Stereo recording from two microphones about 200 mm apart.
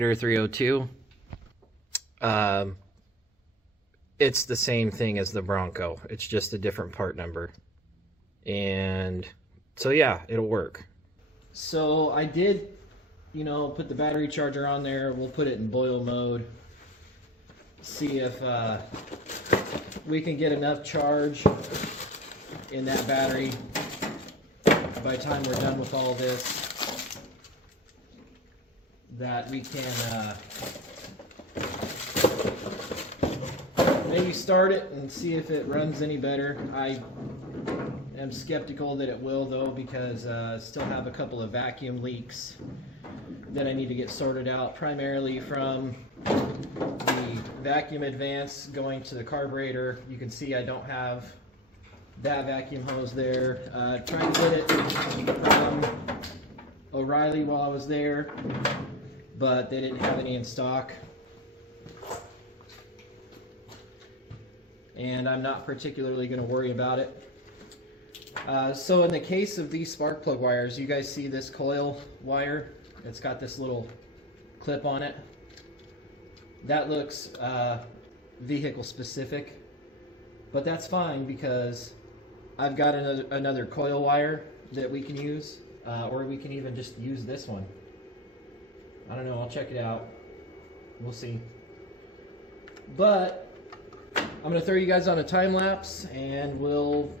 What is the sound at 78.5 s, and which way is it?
A man's voice, 60° left (ahead or behind).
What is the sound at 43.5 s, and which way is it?
Speech, 80° left.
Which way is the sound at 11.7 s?
70° left (ahead or behind).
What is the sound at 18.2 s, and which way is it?
Speech, 65° left (ahead or behind).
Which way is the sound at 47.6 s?
60° left (ahead or behind).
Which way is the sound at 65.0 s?
90° left.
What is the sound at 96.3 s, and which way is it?
Mantra, 55° left (ahead or behind).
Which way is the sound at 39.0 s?
75° left (ahead or behind).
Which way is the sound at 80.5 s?
60° left (ahead or behind).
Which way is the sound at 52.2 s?
70° left (ahead or behind).